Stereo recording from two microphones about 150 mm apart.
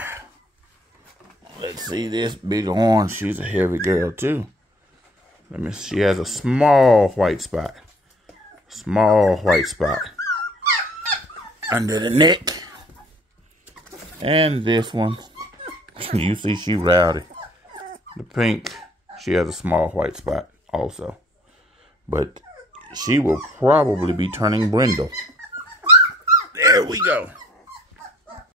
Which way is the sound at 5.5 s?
5° right (ahead or behind).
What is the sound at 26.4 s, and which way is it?
Dog, 20° right (ahead or behind).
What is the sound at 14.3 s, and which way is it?
Speech, 40° right (ahead or behind).